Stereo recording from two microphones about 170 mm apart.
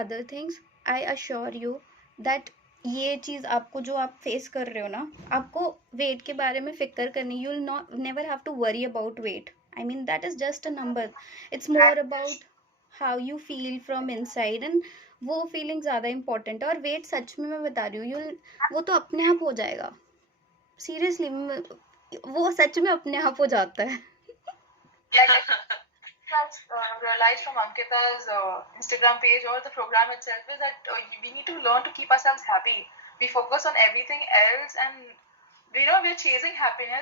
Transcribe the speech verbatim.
other things, I assure you that ये चीज़ आपको जो आप फेस कर रहे हो ना, आपको वेट के बारे में फिक्र करनी, you will not never have to worry about wait. I mean that is just a number. It's more about how you feel from inside, and वो फीलिंग ज़्यादा इम्पोर्टेंट है. और वेट सच में मैं बता रही हूँ, यू वो तो अपने आप हो जाएगा. सीरियसली वो सच में अपने आप हो जाता है. Uh, realized from Ankita's uh, Instagram page or the program itself is that uh, we need to learn to keep ourselves happy. We focus on everything else, and you know we're chasing happiness.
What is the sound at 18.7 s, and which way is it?
Speech, 25° right (ahead or behind).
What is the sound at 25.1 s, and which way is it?
A woman's voice, 20° left (ahead or behind).